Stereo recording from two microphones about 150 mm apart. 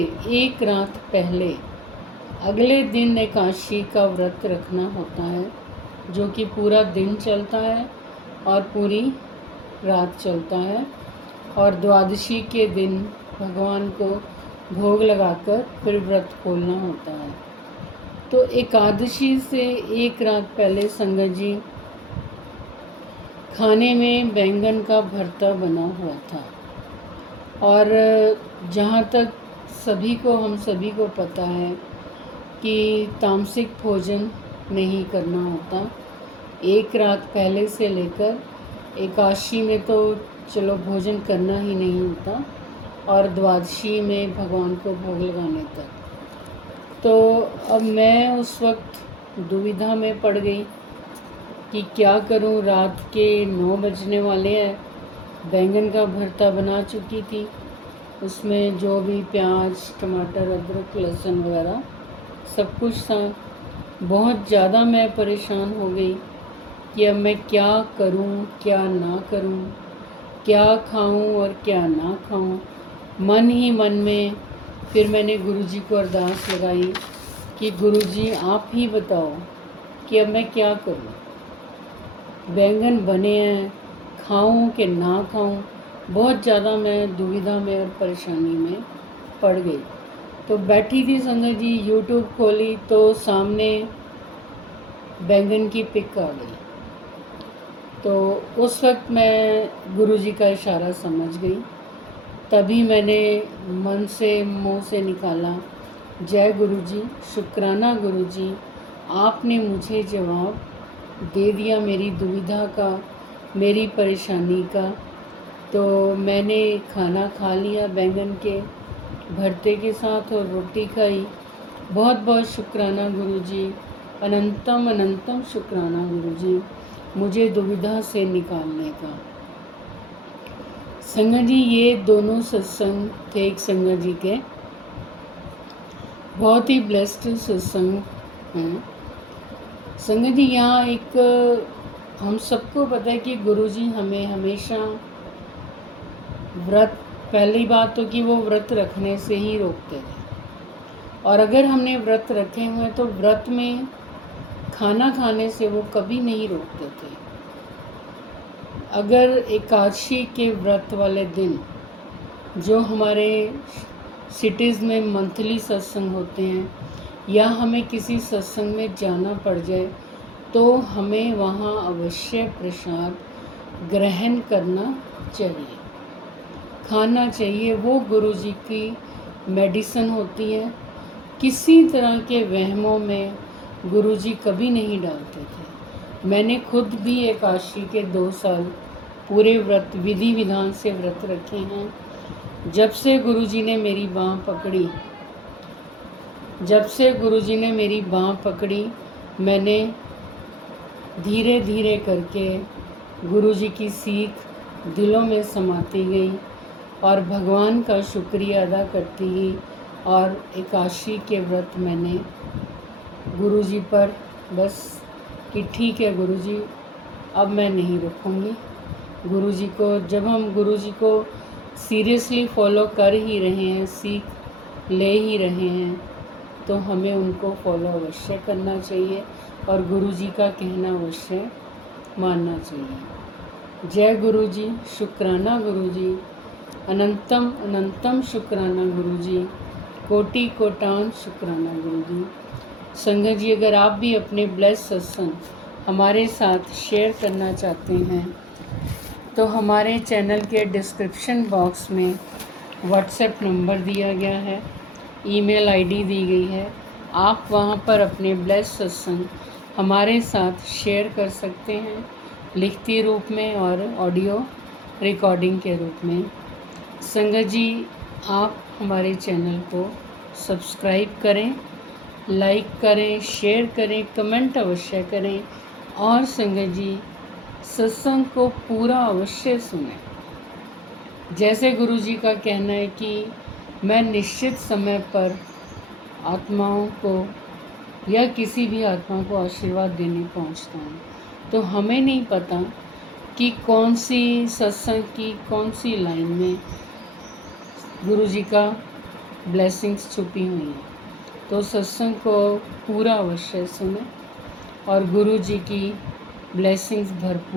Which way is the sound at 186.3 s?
50° left (ahead or behind).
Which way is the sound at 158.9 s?
50° left (ahead or behind).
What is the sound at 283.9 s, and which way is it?
A woman's voice, 50° left (ahead or behind).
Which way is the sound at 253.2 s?
50° left (ahead or behind).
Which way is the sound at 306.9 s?
50° left (ahead or behind).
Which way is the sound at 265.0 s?
45° left (ahead or behind).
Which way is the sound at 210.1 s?
45° left (ahead or behind).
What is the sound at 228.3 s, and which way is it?
Speech, 40° left (ahead or behind).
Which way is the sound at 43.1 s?
55° left (ahead or behind).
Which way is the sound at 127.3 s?
45° left (ahead or behind).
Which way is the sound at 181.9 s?
45° left (ahead or behind).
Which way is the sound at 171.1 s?
50° left (ahead or behind).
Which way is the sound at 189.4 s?
45° left (ahead or behind).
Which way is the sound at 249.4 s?
20° left (ahead or behind).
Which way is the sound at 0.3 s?
50° left (ahead or behind).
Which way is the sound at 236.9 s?
45° left (ahead or behind).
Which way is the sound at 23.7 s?
50° left (ahead or behind).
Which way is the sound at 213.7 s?
50° left (ahead or behind).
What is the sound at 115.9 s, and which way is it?
A woman's voice, 50° left (ahead or behind).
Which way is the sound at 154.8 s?
45° left (ahead or behind).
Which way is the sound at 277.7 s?
35° left (ahead or behind).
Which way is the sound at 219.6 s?
45° left (ahead or behind).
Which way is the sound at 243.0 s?
45° left (ahead or behind).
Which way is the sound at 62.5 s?
40° left (ahead or behind).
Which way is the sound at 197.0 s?
45° left (ahead or behind).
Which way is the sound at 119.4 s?
50° left (ahead or behind).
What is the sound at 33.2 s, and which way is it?
Speech, 50° left (ahead or behind).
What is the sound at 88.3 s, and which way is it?
Speech, 45° left (ahead or behind).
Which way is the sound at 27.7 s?
50° left (ahead or behind).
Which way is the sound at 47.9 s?
45° left (ahead or behind).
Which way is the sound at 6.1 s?
50° left (ahead or behind).